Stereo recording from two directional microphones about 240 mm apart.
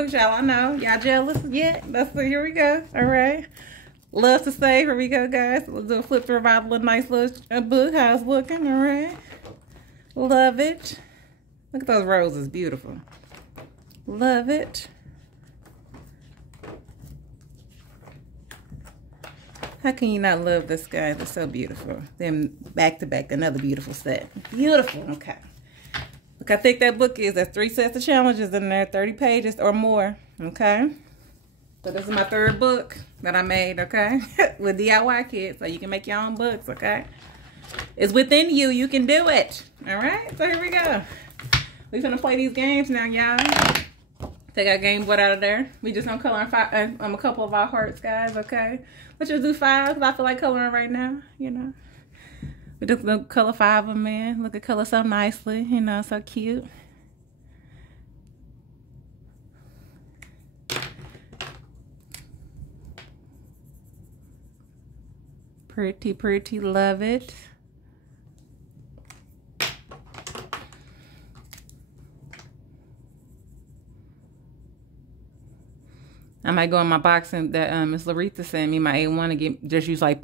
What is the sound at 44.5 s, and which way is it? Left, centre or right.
A woman's voice, right.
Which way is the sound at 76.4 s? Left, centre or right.
Right.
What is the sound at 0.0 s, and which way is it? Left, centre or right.
Speech, right.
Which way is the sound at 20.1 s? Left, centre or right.
Right.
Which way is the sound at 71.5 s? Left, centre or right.
Right.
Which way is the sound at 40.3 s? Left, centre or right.
Right.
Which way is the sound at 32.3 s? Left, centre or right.
Right.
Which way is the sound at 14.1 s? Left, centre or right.
Right.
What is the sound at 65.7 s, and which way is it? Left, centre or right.
Speech, right.